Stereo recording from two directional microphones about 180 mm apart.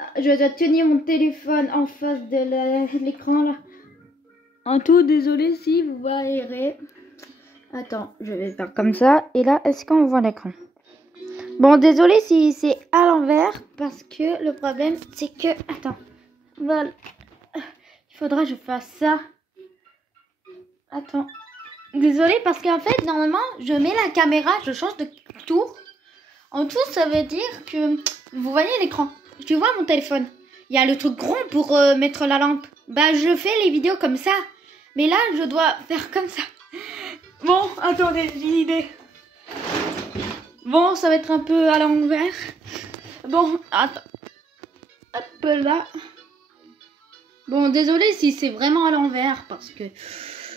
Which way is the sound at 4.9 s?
55° left (ahead or behind).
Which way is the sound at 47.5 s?
20° right (ahead or behind).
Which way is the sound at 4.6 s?
40° left (ahead or behind).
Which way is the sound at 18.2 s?
5° right (ahead or behind).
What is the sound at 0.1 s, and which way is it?
Speech, 55° left (ahead or behind).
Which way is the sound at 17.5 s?
5° right (ahead or behind).